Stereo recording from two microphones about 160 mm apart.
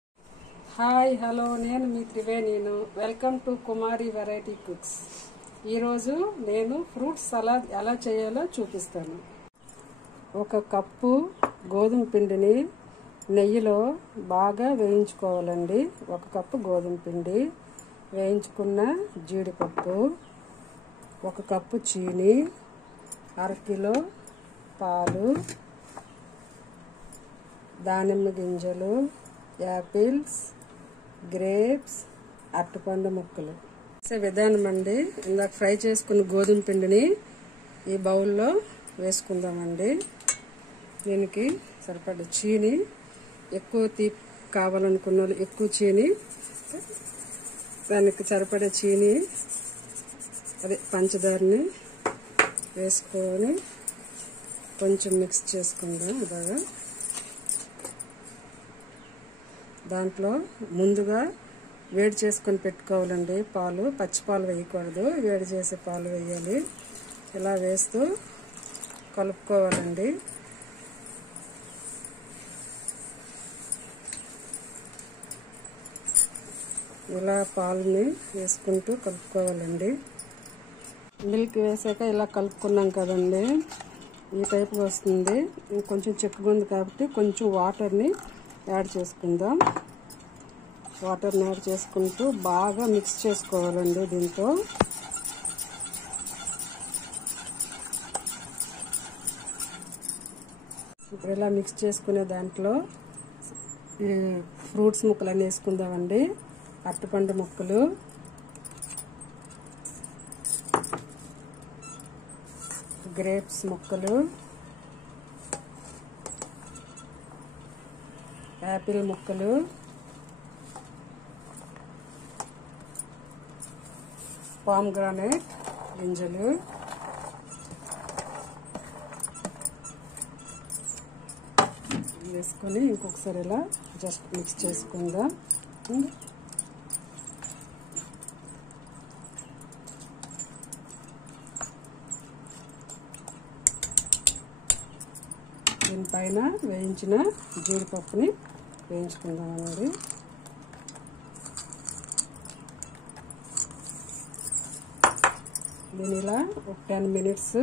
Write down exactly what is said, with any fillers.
Hi hello నేను మీ త్రివేణిను welcome to Kumari variety cooks. ఈరోజు నేను ఫ్రూట్ సలాడ్ ఎలా చేయాలో చూపిస్తాను. ఒక కప్పు గోధుమ పిండిని నెయ్యిలో బాగా వేయించుకోవాలండి. ఒక కప్పు గోధుమ పిండి, వేయించుకున్న జీడిపప్పు, ఒక కప్పు చీని, అరకిలో పాలు, దానిమ్మ గింజలు, యాపిల్స్, గ్రేప్స్, అరటిపండు ముక్కలు. విధానం అండి, ఇందాక ఫ్రై చేసుకున్న గోధుమ పిండిని ఈ బౌల్లో వేసుకుందామండి. దీనికి సరిపడ చీని, ఎక్కువ తీపి కావాలనుకున్న వాళ్ళు ఎక్కువ చీని, దానికి సరిపడే చీని అదే పంచదారని వేసుకొని కొంచెం మిక్స్ చేసుకుందాం. ఇలాగా దాంట్లో ముందుగా వేడి చేసుకొని పెట్టుకోవాలండి. పాలు పచ్చి పాలు వేయకూడదు, వేడి చేసే పాలు వేయాలి. ఇలా వేస్తూ కలుపుకోవాలండి. ఇలా పాలని వేసుకుంటూ కలుపుకోవాలండి. మిల్క్ వేసాక ఇలా కలుపుకున్నాం కదండి, ఈ టైప్గా వస్తుంది. కొంచెం చిక్కగా ఉంది కాబట్టి కొంచెం వాటర్ని యాడ్ చేసుకుందాం. వాటర్ని యాడ్ చేసుకుంటూ బాగా మిక్స్ చేసుకోవాలండి. దీంతో ఇప్పుడు ఇలా మిక్స్ చేసుకునే దాంట్లో ఫ్రూట్స్ ముక్కలన్నీ వేసుకుందామండి. అరటిపండు ముక్కలు, గ్రేప్స్ ముక్కలు, యాపిల్ ముక్కలు, పామ్గ్రానైట్ గింజలు, వేసుకొని ఇంకొకసారి ఇలా జస్ట్ మిక్స్ చేసుకుందాం. దీనిపైన వేయించిన జీడిపప్పుని వేయించుకుందామండి. దీని ఇలా ఒక టెన్ మినిట్స్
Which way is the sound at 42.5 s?
65° right (ahead or behind).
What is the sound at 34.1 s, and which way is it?
Speech, 55° right (ahead or behind).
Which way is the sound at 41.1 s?
45° right (ahead or behind).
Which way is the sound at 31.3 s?
35° right (ahead or behind).